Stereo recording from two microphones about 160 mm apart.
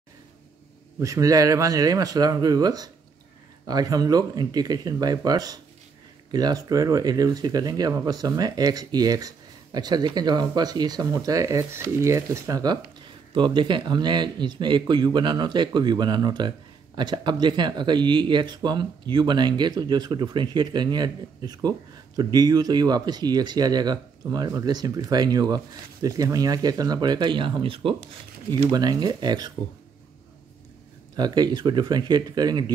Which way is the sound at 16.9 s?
30° right (ahead or behind).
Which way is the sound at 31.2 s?
25° right (ahead or behind).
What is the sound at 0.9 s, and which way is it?
Speech, 20° right (ahead or behind).